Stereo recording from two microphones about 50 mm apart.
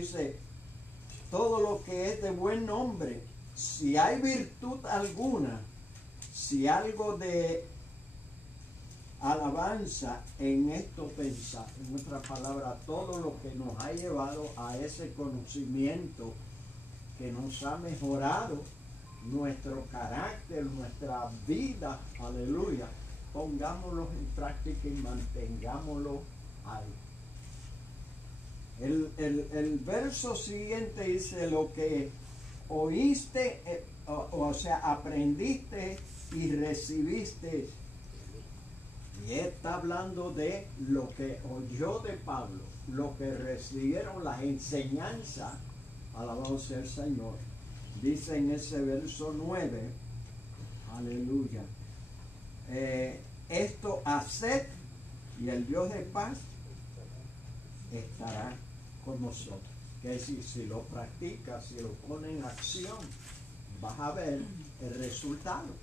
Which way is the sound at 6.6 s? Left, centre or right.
Left.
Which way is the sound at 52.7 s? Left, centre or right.
Left.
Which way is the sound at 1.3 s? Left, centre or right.
Left.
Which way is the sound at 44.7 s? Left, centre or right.
Left.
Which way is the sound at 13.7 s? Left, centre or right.
Left.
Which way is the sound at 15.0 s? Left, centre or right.
Left.